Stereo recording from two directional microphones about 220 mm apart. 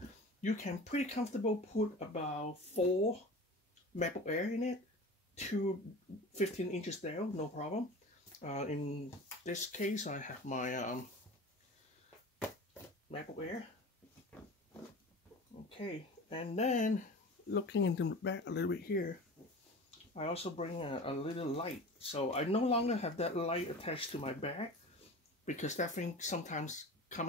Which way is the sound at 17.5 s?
50° left (ahead or behind).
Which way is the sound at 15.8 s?
25° left (ahead or behind).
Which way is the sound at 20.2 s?
25° left (ahead or behind).